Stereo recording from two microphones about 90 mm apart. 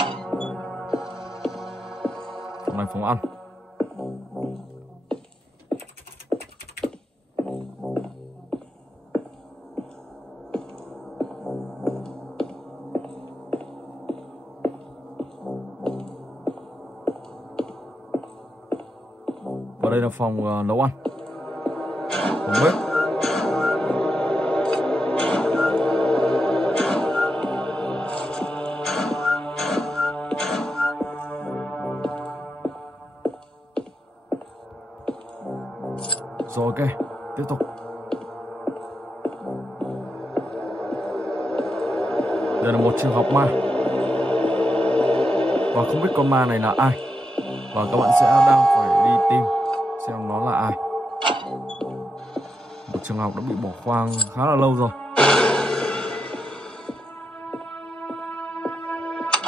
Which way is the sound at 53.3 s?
5° left (ahead or behind).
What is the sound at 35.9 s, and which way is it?
Music, 10° left (ahead or behind).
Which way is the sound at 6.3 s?
15° left (ahead or behind).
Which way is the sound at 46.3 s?
25° right (ahead or behind).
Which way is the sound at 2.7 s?
20° right (ahead or behind).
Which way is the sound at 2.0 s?
10° left (ahead or behind).